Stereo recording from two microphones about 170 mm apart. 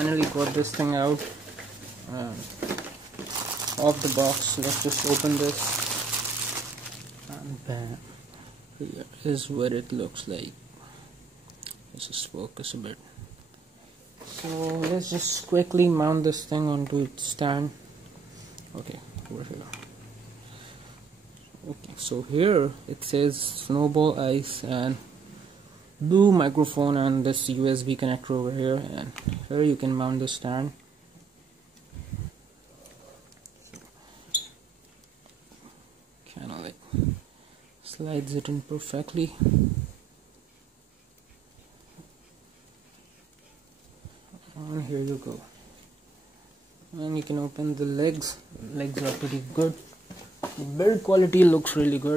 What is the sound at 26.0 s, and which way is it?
Speech, 25° right (ahead or behind).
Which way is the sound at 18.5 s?
30° right (ahead or behind).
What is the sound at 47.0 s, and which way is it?
Speech, 25° right (ahead or behind).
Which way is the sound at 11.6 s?
35° right (ahead or behind).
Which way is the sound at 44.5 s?
25° right (ahead or behind).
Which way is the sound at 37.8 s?
35° right (ahead or behind).